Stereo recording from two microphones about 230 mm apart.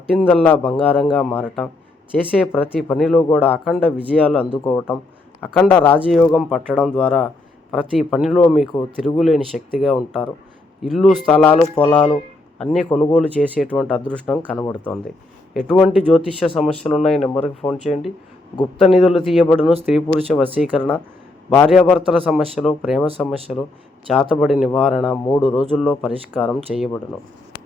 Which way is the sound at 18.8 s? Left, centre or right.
Centre.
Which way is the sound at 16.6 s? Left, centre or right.
Left.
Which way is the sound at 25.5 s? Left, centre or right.
Centre.